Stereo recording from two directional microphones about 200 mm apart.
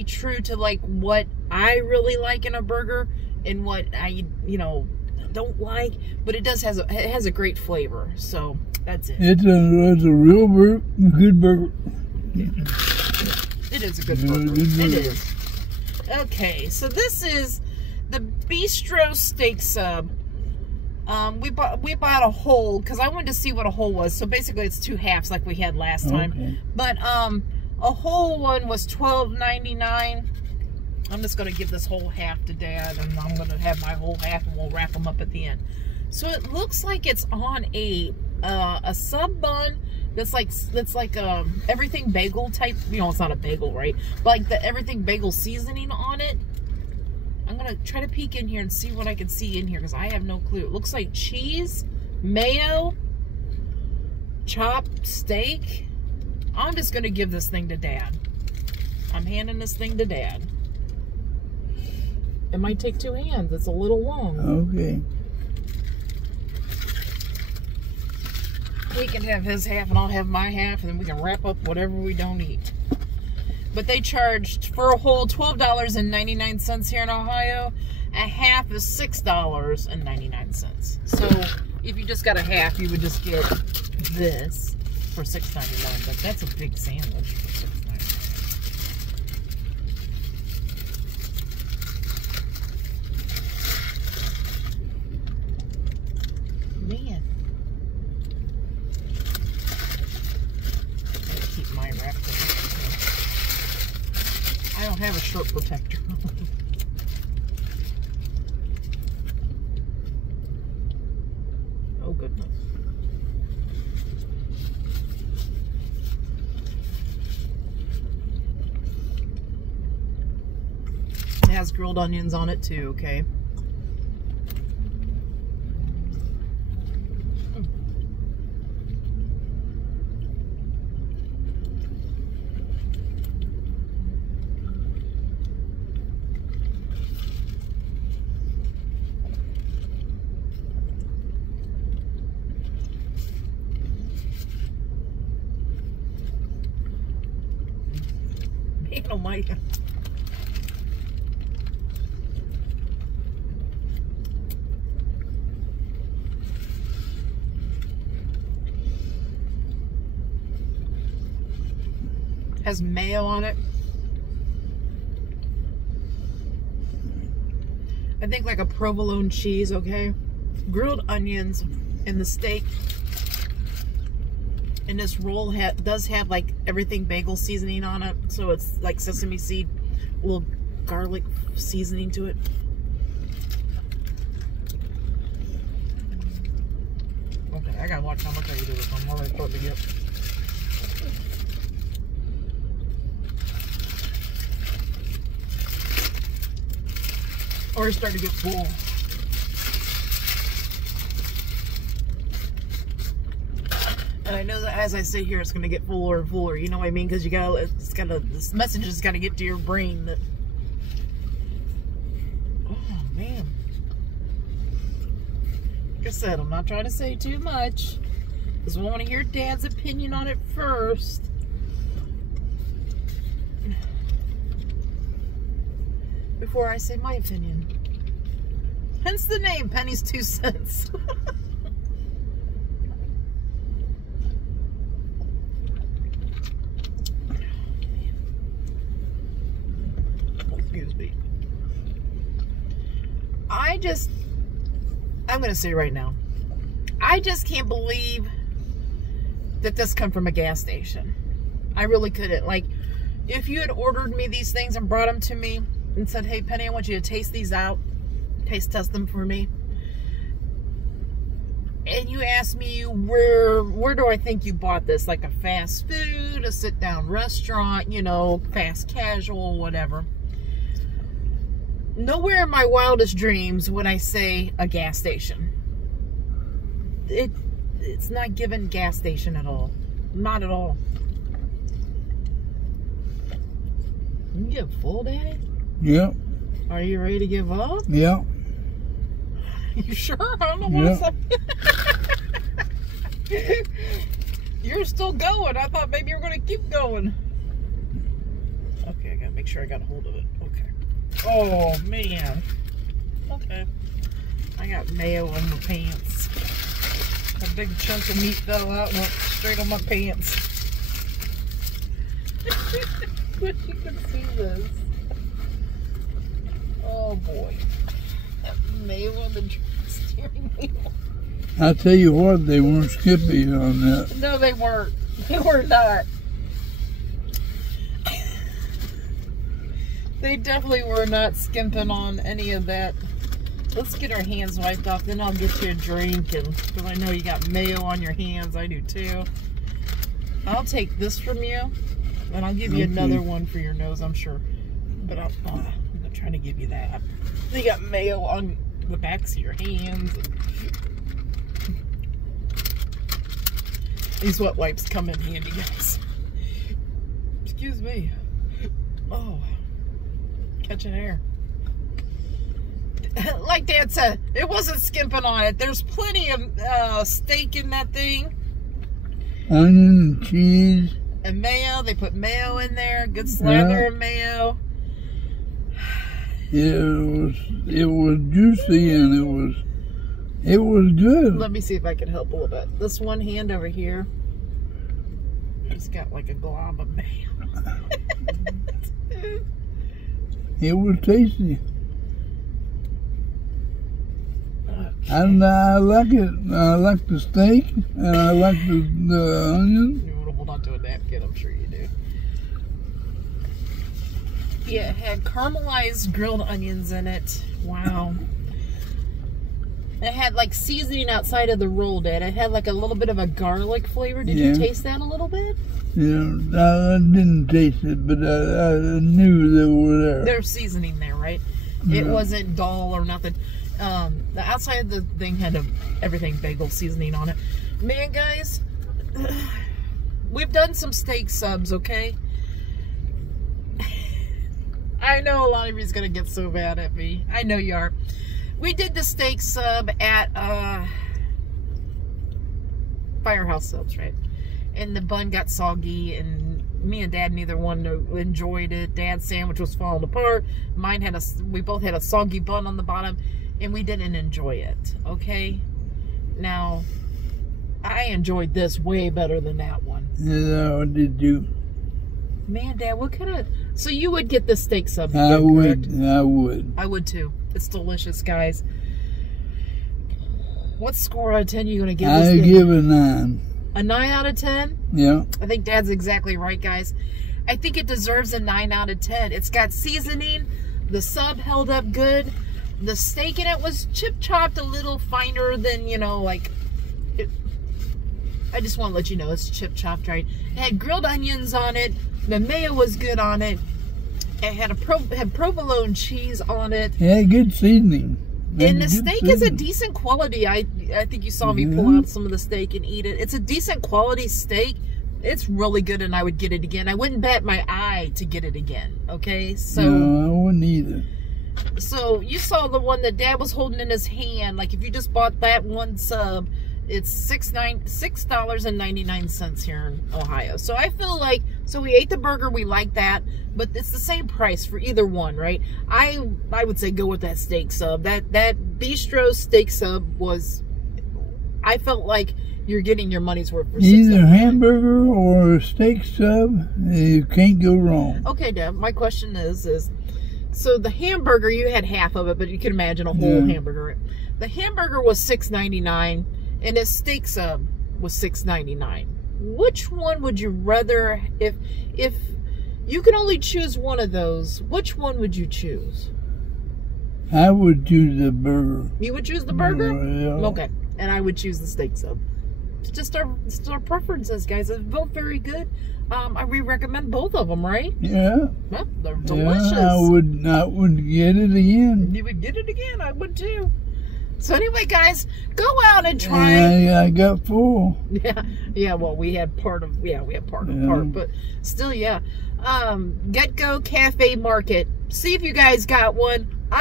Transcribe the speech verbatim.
true to like what I really like in a burger and what I, you know, don't like, but it does has a, it has a great flavor. So that's it. It's a, it's a real burger, good burger. Yeah. It is a good burger. It is. Okay, so this is the Bistro Steak Sub. Um, we bought we bought a whole because I wanted to see what a whole was. So basically, it's two halves like we had last time. Okay. But um, a whole one was twelve ninety-nine. I'm just gonna give this whole half to Dad, and I'm gonna have my whole half, and we'll wrap them up at the end. So it looks like it's on a uh, a sub bun that's like that's like a everything bagel type. You know, it's not a bagel, right? But like the everything bagel seasoning on it. I'm gonna try to peek in here and see what I can see in here because I have no clue. It looks like cheese, mayo, chopped steak. I'm just gonna give this thing to Dad. I'm handing this thing to Dad. It might take two hands. It's a little long. Okay. He can have his half and I'll have my half, and then we can wrap up whatever we don't eat. But they charged for a whole twelve dollars and ninety-nine cents here in Ohio. A half is six dollars and ninety-nine cents. So if you just got a half, you would just get this for six ninety-nine. But that's a big sandwich for six ninety-nine. Man. I'm going to keep mine wrapped up. I don't have a shirt protector. Oh, goodness. It has grilled onions on it, too, okay? Oh my God. Has mayo on it. I think like a provolone cheese, okay? Grilled onions and the steak. And this roll ha does have like everything bagel seasoning on it. So it's like sesame seed, a little garlic seasoning to it. Okay, I gotta watch how much I eat of this. I'm already starting to get. Or start to get full. And I know that as I sit here, it's going to get fuller and fuller. You know what I mean? Because you gotta, it's gotta, this message has got to get to your brain. That, oh man! Like I said, I'm not trying to say too much, because I want to hear Dad's opinion on it first. Before I say my opinion. Hence the name, Penny's Two Cents. Excuse me. I just, I'm going to say right now, I just can't believe that this come from a gas station. I really couldn't. Like, if you had ordered me these things and brought them to me, and said, hey, Penny, I want you to taste these out. Taste test them for me. And you asked me, where where do I think you bought this? Like a fast food, a sit-down restaurant, you know, fast casual, whatever. Nowhere in my wildest dreams would I say a gas station. It It's not given gas station at all. Not at all. You get full, Daddy? Yeah. Are you ready to give up? Yeah. You sure? I don't know what yeah. to say. You're still going. I thought maybe you were going to keep going. Okay, I got to make sure I got a hold of it. Okay. Oh, man. Okay. I got mayo on my pants. A big chunk of meat fell out and went straight on my pants. Wish you could see this. Oh boy. That mayo on the steering wheel. I tell you what, they weren't skippy on that. No, they weren't. They were not. They definitely were not skimping on any of that. Let's get our hands wiped off, then I'll get you a drink. And because I know you got mayo on your hands, I do too. I'll take this from you, and I'll give you okay. another one for your nose, I'm sure. But I'll, uh, I'm not trying to give you that. You got mayo on the backs of your hands. These wet wipes come in handy, guys. Excuse me. Oh. Catching air. Like Dad said, it wasn't skimping on it. There's plenty of uh, steak in that thing. Onion, cheese. And mayo. They put mayo in there. Good slather yeah. of mayo. It was, it was juicy and it was, it was good. Let me see if I can help a little bit. This one hand over here, just got like a glob of mayo. It was tasty. Okay. And I like it. I like the steak, and I like the, the onion. You want to hold on to a napkin? I'm sure you do. Yeah, it had caramelized grilled onions in it. Wow. It had like seasoning outside of the roll, Dad. It had like a little bit of a garlic flavor. Did yeah. you taste that a little bit? Yeah, I didn't taste it, but I, I knew they were there. There's seasoning there, right? Yeah. It wasn't dull or nothing. Um, the outside of the thing had a, everything bagel seasoning on it. Man, guys, we've done some steak subs, okay? I know a lot of you's gonna get so mad at me. I know you are. We did the steak sub at uh, Firehouse Subs, right? And the bun got soggy, and me and Dad, neither one enjoyed it. Dad's sandwich was falling apart. Mine had a, we both had a soggy bun on the bottom, and we didn't enjoy it, okay? Now, I enjoyed this way better than that one. Yeah, I did you? Man, Dad, what kind of, so you would get this steak sub? I would, correct? I would. I would too. It's delicious, guys. What score out of ten are you going to give this thing? I give a nine. A nine out of ten? Yeah. I think Dad's exactly right, guys. I think it deserves a nine out of ten. It's got seasoning. The sub held up good. The steak in it was chip-chopped a little finer than, you know, like... It, I just want to let you know it's chip-chopped, right? It had grilled onions on it. The mayo was good on it. It had a pro, had provolone cheese on it. Yeah, good seasoning. And the steak is a decent quality. I I think you saw me yeah. pull out some of the steak and eat it. It's a decent quality steak. It's really good, and I would get it again. I wouldn't bat my eye to get it again, okay? So no, I wouldn't either. So you saw the one that Dad was holding in his hand. Like if you just bought that one sub, it's six nine six dollars and ninety nine cents here in Ohio. So I feel like, so we ate the burger, we like that, but it's the same price for either one, right? I I would say go with that steak sub. That that bistro steak sub was, I felt like you're getting your money's worth for either hamburger or a steak sub. You can't go wrong. Okay, Dad. My question is is so the hamburger, you had half of it, but you can imagine a whole yeah. hamburger. The hamburger was six ninety-nine. And a steak sub was six ninety-nine. Which one would you rather, if if you can only choose one of those, which one would you choose? I would choose the burger. You would choose the burger? Yeah. Okay. And I would choose the steak sub. It's just our, it's our preferences, guys. They're both very good. Um, I we recommend both of them, right? Yeah. Well, they're delicious. Yeah, I would, I would get it again. You would get it again. I would too. So anyway, guys, go out and try. Yeah, I got full. Yeah, yeah. Well, we had part of. Yeah, we had part of yeah. part, but still, yeah. Um, Get Go Cafe Market. See if you guys got one.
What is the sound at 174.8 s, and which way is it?
Speech, 35° left (ahead or behind).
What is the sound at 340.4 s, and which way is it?
Speech, 35° left (ahead or behind).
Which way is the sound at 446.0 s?
35° left (ahead or behind).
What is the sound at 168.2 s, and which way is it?
Speech, 35° left (ahead or behind).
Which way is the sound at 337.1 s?
35° left (ahead or behind).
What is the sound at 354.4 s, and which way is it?
Speech, 35° left (ahead or behind).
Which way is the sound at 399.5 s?
15° left (ahead or behind).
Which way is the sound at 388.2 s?
40° left (ahead or behind).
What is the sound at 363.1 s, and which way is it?
Speech, 35° left (ahead or behind).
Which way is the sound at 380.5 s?
Centre (ahead or behind).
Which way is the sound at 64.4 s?
10° left (ahead or behind).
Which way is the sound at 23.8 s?
35° left (ahead or behind).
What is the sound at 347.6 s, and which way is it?
Speech, 40° left (ahead or behind).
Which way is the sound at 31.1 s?
45° left (ahead or behind).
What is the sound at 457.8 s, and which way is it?
A woman's voice, 35° left (ahead or behind).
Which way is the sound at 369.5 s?
Centre (ahead or behind).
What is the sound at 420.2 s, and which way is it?
Speech, 35° left (ahead or behind).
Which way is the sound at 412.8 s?
35° left (ahead or behind).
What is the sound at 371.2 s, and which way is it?
Speech, 35° left (ahead or behind).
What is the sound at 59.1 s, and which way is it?
A woman's voice, 35° left (ahead or behind).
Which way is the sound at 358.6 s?
35° left (ahead or behind).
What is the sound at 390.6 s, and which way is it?
Speech, 10° left (ahead or behind).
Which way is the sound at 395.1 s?
5° left (ahead or behind).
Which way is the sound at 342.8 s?
35° left (ahead or behind).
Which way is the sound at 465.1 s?
Centre (ahead or behind).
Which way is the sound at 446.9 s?
35° left (ahead or behind).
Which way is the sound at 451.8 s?
35° left (ahead or behind).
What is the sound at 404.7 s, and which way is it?
Speech, 45° left (ahead or behind).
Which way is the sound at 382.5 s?
30° left (ahead or behind).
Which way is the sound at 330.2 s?
40° left (ahead or behind).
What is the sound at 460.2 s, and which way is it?
Speech, centre (ahead or behind).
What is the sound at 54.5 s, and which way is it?
A woman's voice, 30° left (ahead or behind).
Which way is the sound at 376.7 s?
Centre (ahead or behind).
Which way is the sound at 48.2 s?
40° left (ahead or behind).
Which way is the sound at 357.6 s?
35° left (ahead or behind).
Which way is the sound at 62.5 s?
30° left (ahead or behind).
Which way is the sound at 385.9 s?
40° left (ahead or behind).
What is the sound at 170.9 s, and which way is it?
Speech, 35° left (ahead or behind).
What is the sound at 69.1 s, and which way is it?
A woman's voice, 50° left (ahead or behind).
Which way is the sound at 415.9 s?
5° left (ahead or behind).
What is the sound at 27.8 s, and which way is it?
Speech, 35° left (ahead or behind).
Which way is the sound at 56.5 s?
35° left (ahead or behind).